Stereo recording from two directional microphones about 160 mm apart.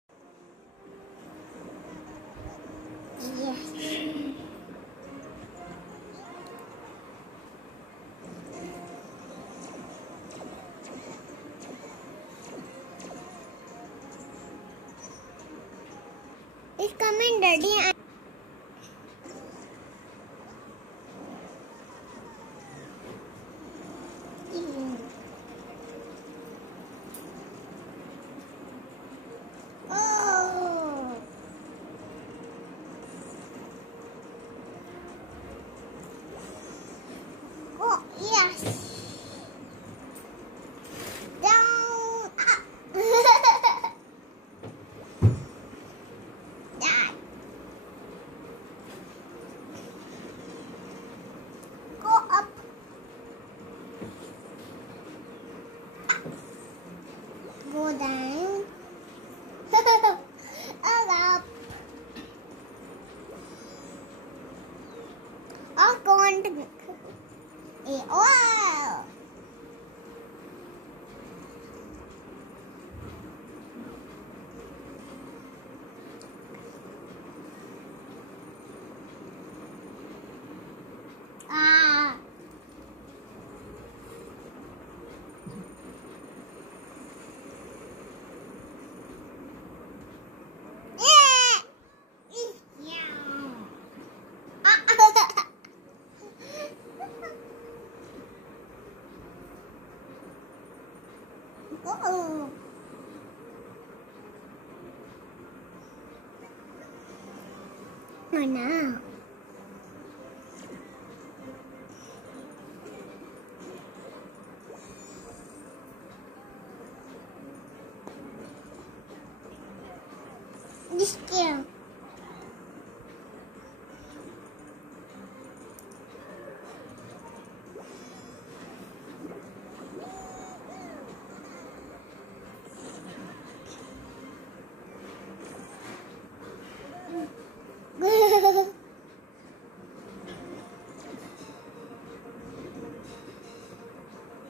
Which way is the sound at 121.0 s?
50° right (ahead or behind).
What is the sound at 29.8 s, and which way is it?
Babbling, 40° right (ahead or behind).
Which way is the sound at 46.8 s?
45° right (ahead or behind).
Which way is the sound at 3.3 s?
70° right (ahead or behind).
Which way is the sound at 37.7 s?
30° right (ahead or behind).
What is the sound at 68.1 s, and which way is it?
Babbling, 40° right (ahead or behind).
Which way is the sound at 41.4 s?
50° right (ahead or behind).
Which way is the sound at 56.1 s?
35° right (ahead or behind).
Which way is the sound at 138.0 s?
40° right (ahead or behind).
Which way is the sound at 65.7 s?
45° right (ahead or behind).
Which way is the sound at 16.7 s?
55° right (ahead or behind).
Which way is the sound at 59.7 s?
40° right (ahead or behind).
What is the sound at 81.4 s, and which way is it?
Babbling, 25° right (ahead or behind).